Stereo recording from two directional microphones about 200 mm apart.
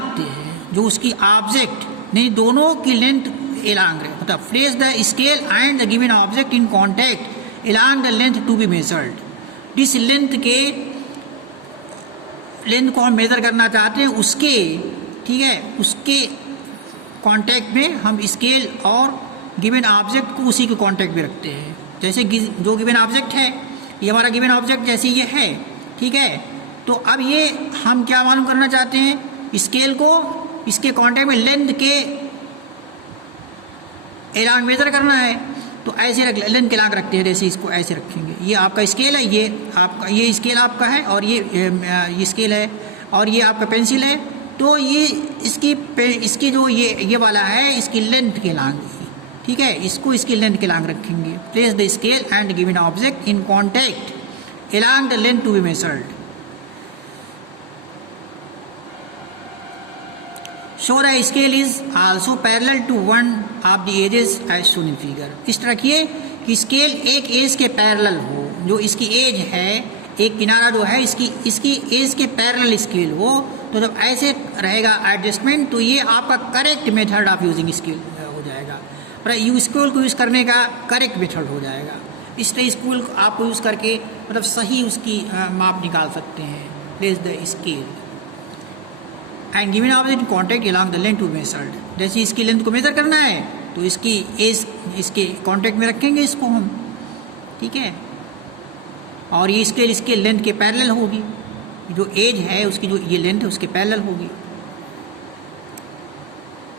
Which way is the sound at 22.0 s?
55° right (ahead or behind).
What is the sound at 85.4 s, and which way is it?
A man's voice, 50° right (ahead or behind).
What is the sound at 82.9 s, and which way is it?
A man's voice, 50° right (ahead or behind).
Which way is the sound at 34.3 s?
55° right (ahead or behind).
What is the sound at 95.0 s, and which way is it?
Speech, 55° right (ahead or behind).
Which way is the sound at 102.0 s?
55° right (ahead or behind).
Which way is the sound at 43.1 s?
50° right (ahead or behind).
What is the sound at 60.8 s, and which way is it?
Speech, 55° right (ahead or behind).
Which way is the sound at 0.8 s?
55° right (ahead or behind).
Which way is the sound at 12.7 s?
55° right (ahead or behind).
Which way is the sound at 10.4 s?
55° right (ahead or behind).